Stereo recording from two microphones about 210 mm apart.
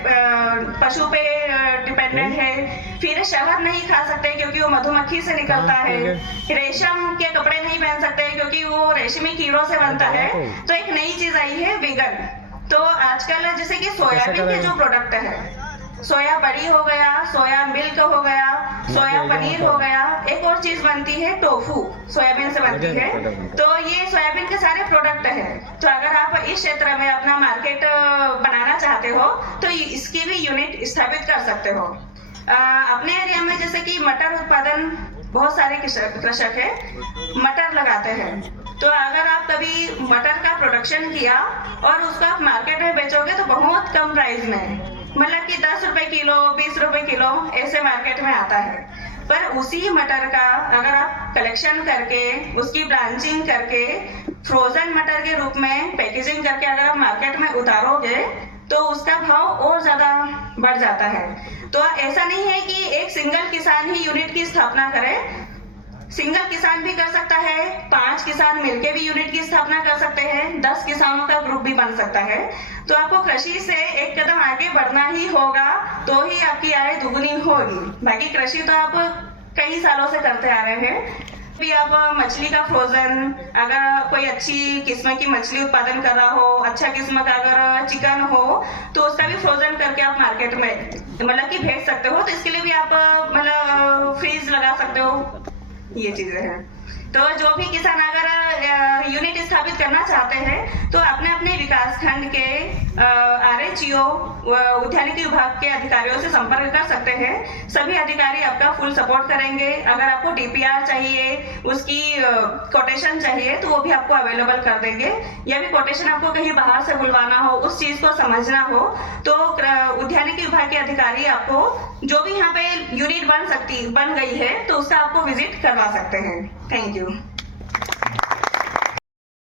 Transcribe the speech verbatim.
पशु पे डिपेंडेंट है। फिर शहद नहीं खा सकते क्योंकि वो मधुमक्खी से निकलता है। रेशम के कपड़े नहीं पहन सकते क्योंकि वो रेशमी कीड़ों से बनता है। तो एक नई चीज आई है वीगन। तो आजकल जैसे कि सोयाबीन के जो प्रोडक्ट है, सोया बड़ी हो गया, सोया मिल्क हो गया, सोया पनीर हो गया, एक और चीज बनती है टोफू, सोयाबीन से बनती है। तो ये सोयाबीन के सारे प्रोडक्ट है। तो अगर आप इस क्षेत्र में अपना मार्केट बनाना चाहते हो तो इसकी भी यूनिट स्थापित कर सकते हो। आ, अपने एरिया में जैसे कि मटर उत्पादन बहुत सारे कृषक है, मटर लगाते हैं। तो अगर आप कभी मटर का प्रोडक्शन किया और उसको आप मार्केट में बेचोगे तो बहुत कम प्राइस में, मतलब कि दस रुपए किलो, बीस रुपए किलो ऐसे मार्केट में आता है। पर उसी मटर का अगर आप कलेक्शन करके उसकी ब्रांचिंग करके फ्रोजन मटर के रूप में पैकेजिंग करके अगर आप मार्केट में उतारोगे तो उसका भाव और ज्यादा बढ़ जाता है। तो ऐसा नहीं है कि एक सिंगल किसान ही यूनिट की स्थापना करे, सिंगल किसान भी कर सकता है, पांच किसान मिलके भी यूनिट की स्थापना कर सकते हैं, दस किसानों का ग्रुप भी बन सकता है। तो आपको कृषि से एक कदम आगे बढ़ना ही होगा तो ही आपकी आय दुगुनी होगी। बाकी कृषि तो आप कई सालों से करते आ रहे हैं। भी आप मछली का फ्रोजन, अगर कोई अच्छी किस्म की मछली उत्पादन कर रहा हो, अच्छा किस्म का अगर चिकन हो तो उसका भी फ्रोजन करके आप मार्केट में मतलब कि भेज सकते हो। तो इसके लिए भी आप मतलब फ्रीज लगा सकते हो, ये चीजें हैं। तो जो भी किसान अगर यूनिट स्थापित करना चाहते हैं तो अपने अपने विकास खंड के आर एच ई ओ उद्यानिकी विभाग के अधिकारियों से संपर्क कर सकते हैं। सभी अधिकारी आपका फुल सपोर्ट करेंगे। अगर आपको डी पी आर चाहिए, उसकी कोटेशन चाहिए तो वो भी आपको अवेलेबल कर देंगे। या भी कोटेशन आपको कहीं बाहर से बुलवाना हो, उस चीज को समझना हो तो उद्यानिकी विभाग के अधिकारी आपको जो भी यहाँ पे यूनिट बन सकती बन गई है तो उसका आपको विजिट करवा सकते हैं। Thank you.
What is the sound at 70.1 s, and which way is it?
A woman's voice, 40° left (ahead or behind).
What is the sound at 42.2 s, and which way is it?
A woman's voice, 40° left (ahead or behind).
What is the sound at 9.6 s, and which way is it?
A woman's voice, 40° left (ahead or behind).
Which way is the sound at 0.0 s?
40° left (ahead or behind).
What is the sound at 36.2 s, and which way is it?
A woman's voice, 40° left (ahead or behind).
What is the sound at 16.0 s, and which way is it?
A woman's voice, 40° left (ahead or behind).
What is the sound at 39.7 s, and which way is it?
A woman's voice, 40° left (ahead or behind).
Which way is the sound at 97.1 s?
45° left (ahead or behind).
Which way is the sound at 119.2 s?
45° left (ahead or behind).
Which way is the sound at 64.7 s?
40° left (ahead or behind).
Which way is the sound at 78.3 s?
40° left (ahead or behind).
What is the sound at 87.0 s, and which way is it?
A woman's voice, 45° left (ahead or behind).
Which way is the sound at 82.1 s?
45° left (ahead or behind).